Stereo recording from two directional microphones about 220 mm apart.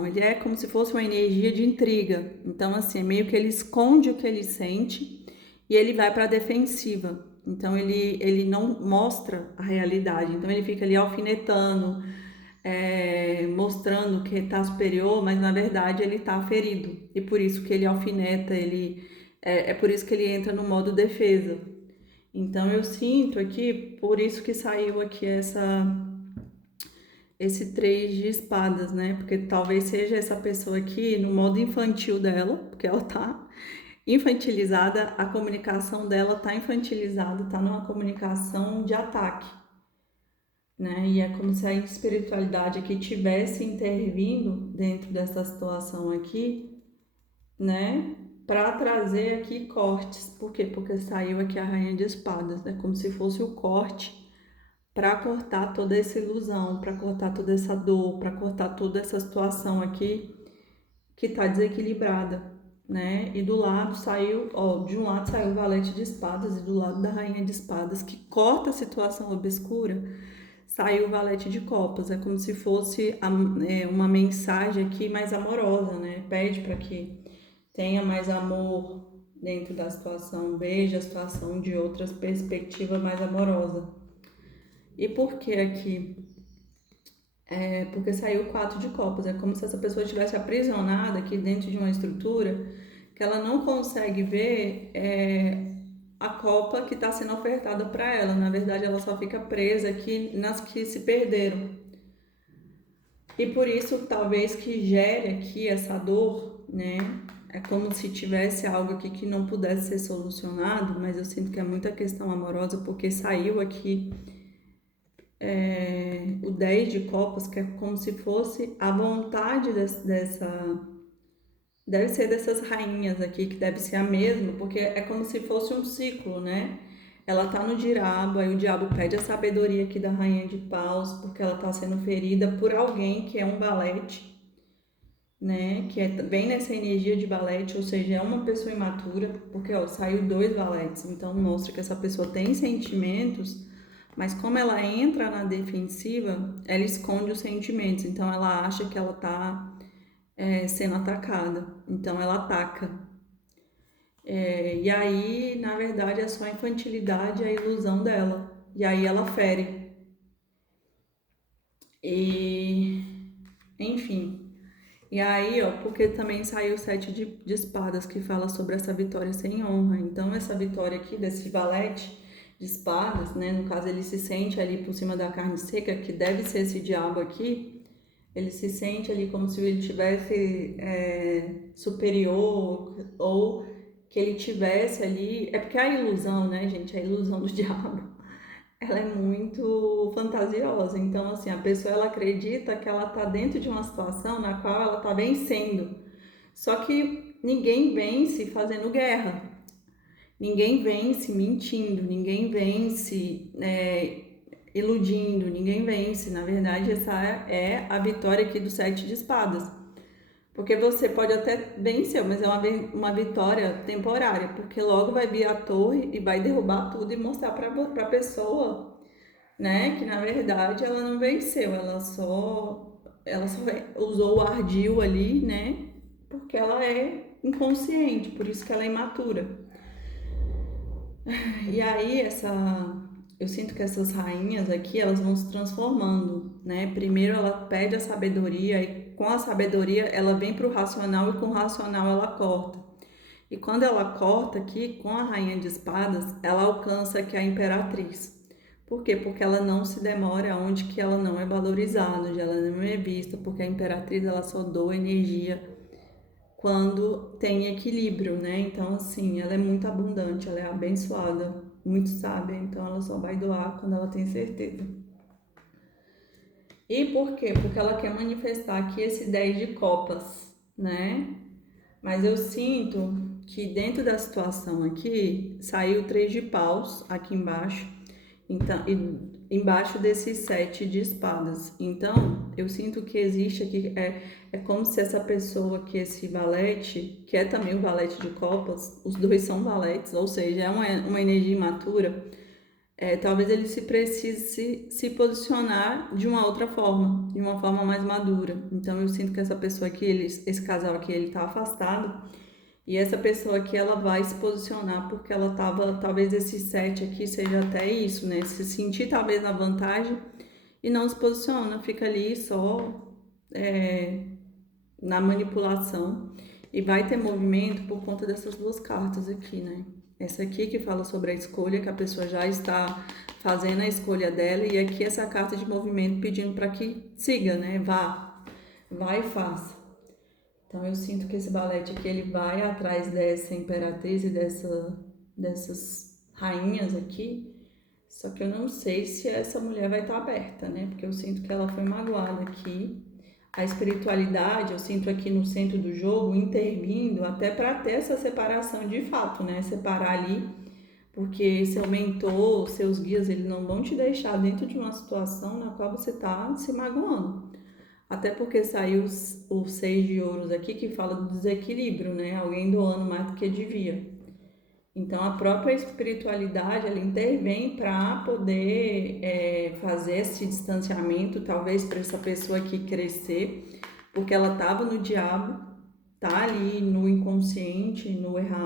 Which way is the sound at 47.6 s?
40° left (ahead or behind).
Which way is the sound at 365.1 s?
45° left (ahead or behind).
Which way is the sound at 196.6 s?
45° left (ahead or behind).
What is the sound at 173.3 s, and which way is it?
A woman's voice, 45° left (ahead or behind).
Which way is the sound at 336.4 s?
45° left (ahead or behind).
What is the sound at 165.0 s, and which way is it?
A woman's voice, 50° left (ahead or behind).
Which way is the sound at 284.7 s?
45° left (ahead or behind).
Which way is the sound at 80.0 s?
45° left (ahead or behind).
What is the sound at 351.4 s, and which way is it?
Speech, 45° left (ahead or behind).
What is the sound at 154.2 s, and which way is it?
A woman's voice, 50° left (ahead or behind).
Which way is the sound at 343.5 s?
45° left (ahead or behind).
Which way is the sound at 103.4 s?
45° left (ahead or behind).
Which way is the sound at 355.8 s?
45° left (ahead or behind).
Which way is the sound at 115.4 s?
50° left (ahead or behind).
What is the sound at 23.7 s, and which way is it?
A woman's voice, 45° left (ahead or behind).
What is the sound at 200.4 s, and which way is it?
A woman's voice, 45° left (ahead or behind).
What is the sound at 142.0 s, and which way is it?
A woman's voice, 50° left (ahead or behind).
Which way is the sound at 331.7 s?
40° left (ahead or behind).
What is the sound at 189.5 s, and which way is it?
A woman's voice, 45° left (ahead or behind).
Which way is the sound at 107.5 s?
50° left (ahead or behind).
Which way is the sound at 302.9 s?
45° left (ahead or behind).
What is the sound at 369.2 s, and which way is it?
A woman's voice, 45° left (ahead or behind).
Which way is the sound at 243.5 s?
50° left (ahead or behind).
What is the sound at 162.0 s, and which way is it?
A woman's voice, 50° left (ahead or behind).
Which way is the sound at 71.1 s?
50° left (ahead or behind).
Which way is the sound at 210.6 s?
45° left (ahead or behind).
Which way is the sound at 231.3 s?
45° left (ahead or behind).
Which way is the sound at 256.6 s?
50° left (ahead or behind).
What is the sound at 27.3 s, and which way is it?
A woman's voice, 50° left (ahead or behind).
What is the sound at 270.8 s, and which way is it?
A woman's voice, 45° left (ahead or behind).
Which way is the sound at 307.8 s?
50° left (ahead or behind).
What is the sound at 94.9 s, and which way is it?
A woman's voice, 50° left (ahead or behind).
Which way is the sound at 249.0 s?
50° left (ahead or behind).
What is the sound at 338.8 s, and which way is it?
Speech, 45° left (ahead or behind).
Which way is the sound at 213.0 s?
45° left (ahead or behind).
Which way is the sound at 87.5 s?
50° left (ahead or behind).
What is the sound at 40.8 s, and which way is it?
A woman's voice, 45° left (ahead or behind).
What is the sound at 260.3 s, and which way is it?
A woman's voice, 50° left (ahead or behind).